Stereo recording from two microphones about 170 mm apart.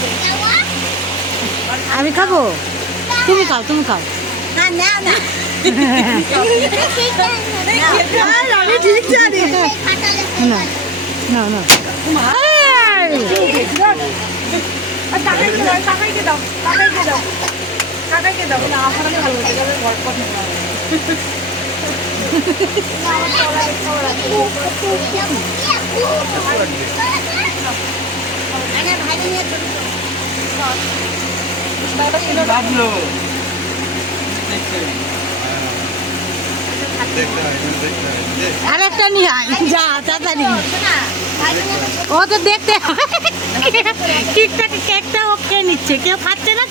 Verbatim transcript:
আমি খাবো, তুমি খাও তুমি খাও। না না না আমি ঠিক জানি না না না কাকাইকে দাও কাকাইকে দাও কাকাইকে দাও কাকাইকে দাও না আমার ভালো লাগে ঘর কথা আরে ভাই নিয়ে বাবা ছিল বাবলো আরেকটা নিয়ে আয় যা তাড়াতাড়ি ও তো দেখতে ঠিকঠাক কেকটা ও খেয়ে নিচ্ছে, কেউ খাচ্ছে না।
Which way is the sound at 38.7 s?
25° right (ahead or behind).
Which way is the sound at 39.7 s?
40° right (ahead or behind).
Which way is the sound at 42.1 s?
5° right (ahead or behind).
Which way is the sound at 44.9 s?
15° right (ahead or behind).